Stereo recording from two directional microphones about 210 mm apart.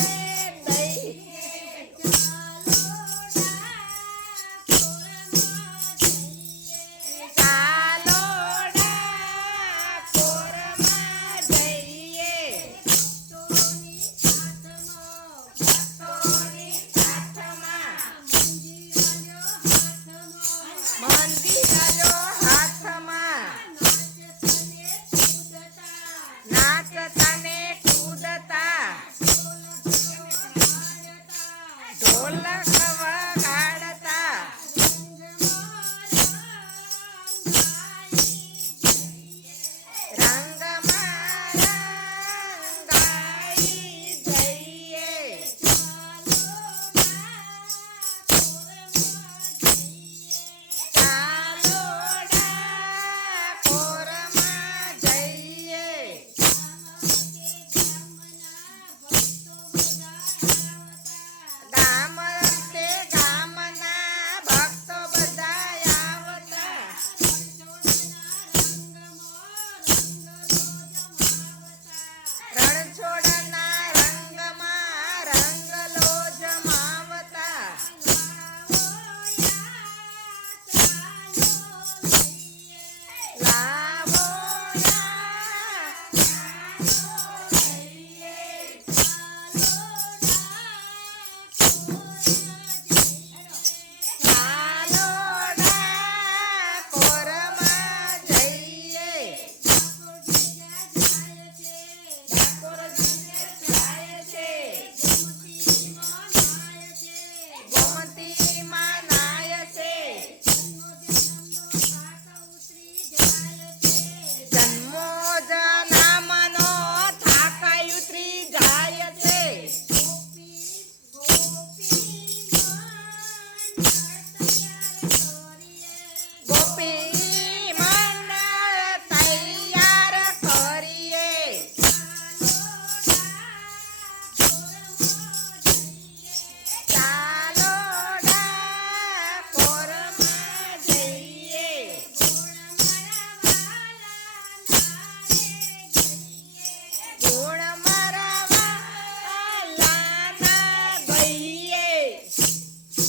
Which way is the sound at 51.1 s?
20° right (ahead or behind).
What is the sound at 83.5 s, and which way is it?
Music, 20° right (ahead or behind).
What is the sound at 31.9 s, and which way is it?
Music, 5° right (ahead or behind).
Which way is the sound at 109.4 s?
25° right (ahead or behind).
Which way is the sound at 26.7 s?
10° right (ahead or behind).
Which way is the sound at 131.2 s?
20° right (ahead or behind).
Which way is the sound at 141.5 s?
30° right (ahead or behind).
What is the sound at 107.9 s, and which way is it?
Music, 15° right (ahead or behind).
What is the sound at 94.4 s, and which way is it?
Music, 25° right (ahead or behind).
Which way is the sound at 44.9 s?
20° right (ahead or behind).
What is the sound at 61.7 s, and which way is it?
Music, 15° right (ahead or behind).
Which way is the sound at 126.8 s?
20° right (ahead or behind).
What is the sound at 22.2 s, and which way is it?
Music, 10° right (ahead or behind).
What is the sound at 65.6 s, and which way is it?
Music, 15° right (ahead or behind).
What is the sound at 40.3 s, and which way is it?
Music, 15° right (ahead or behind).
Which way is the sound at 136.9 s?
15° right (ahead or behind).